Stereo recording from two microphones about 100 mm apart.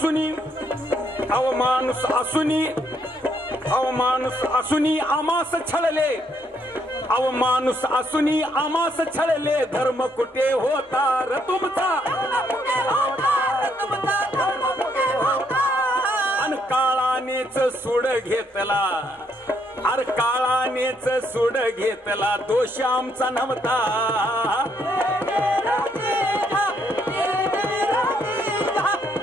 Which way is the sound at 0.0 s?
20° right (ahead or behind).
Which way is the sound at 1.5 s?
20° right (ahead or behind).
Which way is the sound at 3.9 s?
20° right (ahead or behind).